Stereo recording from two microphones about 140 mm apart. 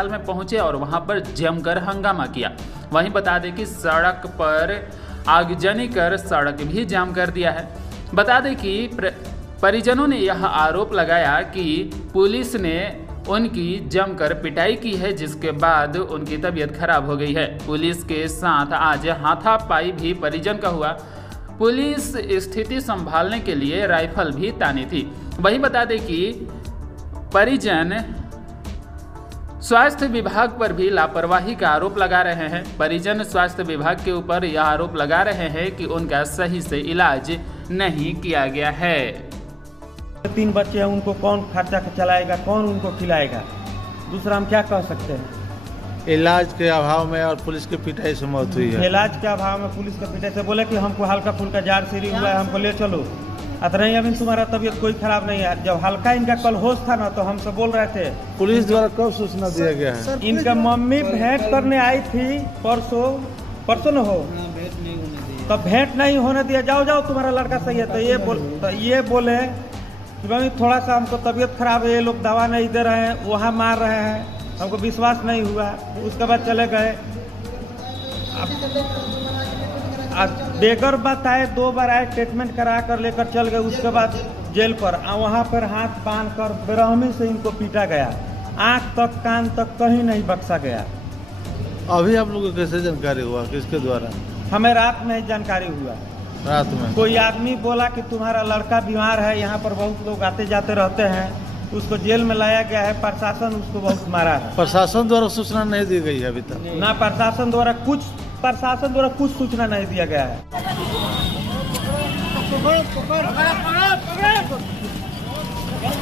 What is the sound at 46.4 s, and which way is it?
A man's voice, 5° right (ahead or behind).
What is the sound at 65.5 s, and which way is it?
A man's voice, 10° right (ahead or behind).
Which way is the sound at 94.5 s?
20° right (ahead or behind).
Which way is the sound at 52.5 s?
20° right (ahead or behind).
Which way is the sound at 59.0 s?
20° right (ahead or behind).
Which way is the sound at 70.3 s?
15° right (ahead or behind).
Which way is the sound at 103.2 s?
20° right (ahead or behind).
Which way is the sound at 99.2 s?
5° right (ahead or behind).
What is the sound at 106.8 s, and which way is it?
A man's voice, 20° right (ahead or behind).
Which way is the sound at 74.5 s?
15° right (ahead or behind).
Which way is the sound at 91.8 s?
Centre (ahead or behind).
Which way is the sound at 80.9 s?
20° right (ahead or behind).